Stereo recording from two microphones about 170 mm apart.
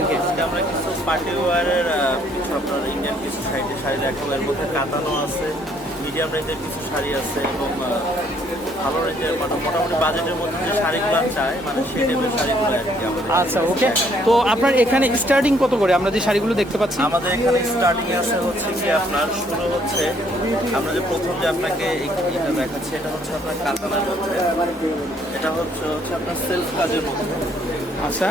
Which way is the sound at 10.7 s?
10° left (ahead or behind).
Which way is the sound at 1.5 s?
10° left (ahead or behind).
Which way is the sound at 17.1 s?
20° right (ahead or behind).